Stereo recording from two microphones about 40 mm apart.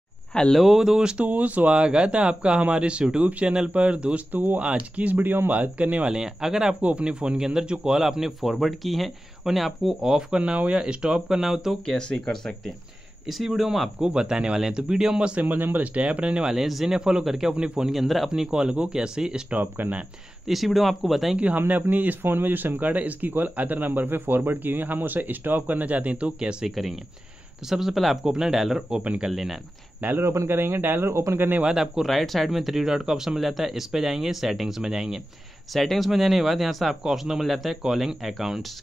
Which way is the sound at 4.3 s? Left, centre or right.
Right.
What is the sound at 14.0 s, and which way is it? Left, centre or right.
Speech, right.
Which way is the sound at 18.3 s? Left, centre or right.
Centre.